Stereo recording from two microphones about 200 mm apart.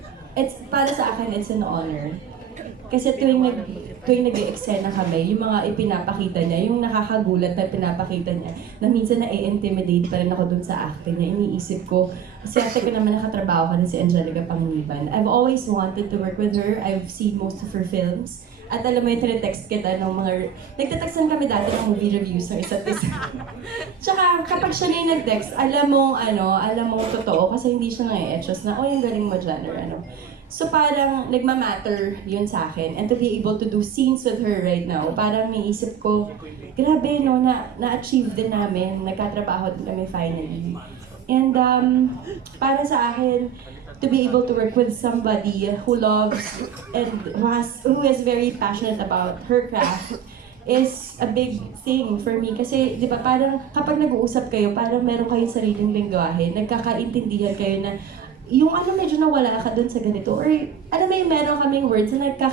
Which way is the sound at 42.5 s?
45° right (ahead or behind).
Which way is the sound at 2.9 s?
45° right (ahead or behind).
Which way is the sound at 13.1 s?
50° right (ahead or behind).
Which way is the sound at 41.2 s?
50° right (ahead or behind).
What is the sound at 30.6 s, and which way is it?
A woman's voice, 50° right (ahead or behind).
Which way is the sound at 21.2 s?
50° right (ahead or behind).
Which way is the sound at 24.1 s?
50° right (ahead or behind).